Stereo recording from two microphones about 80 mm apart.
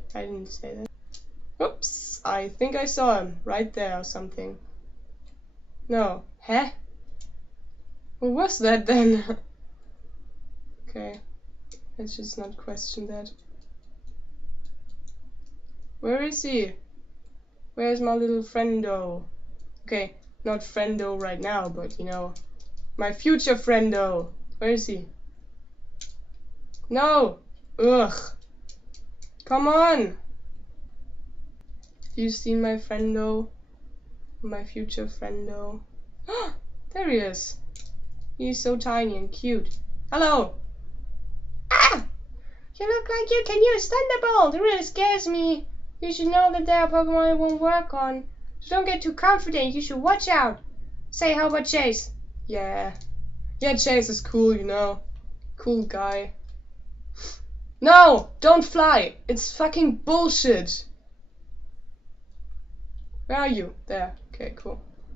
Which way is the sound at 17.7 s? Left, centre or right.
Centre.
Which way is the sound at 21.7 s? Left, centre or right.
Centre.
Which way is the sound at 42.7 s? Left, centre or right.
Centre.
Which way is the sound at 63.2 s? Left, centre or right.
Centre.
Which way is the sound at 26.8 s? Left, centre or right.
Centre.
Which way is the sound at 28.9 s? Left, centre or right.
Centre.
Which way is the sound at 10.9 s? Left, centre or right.
Centre.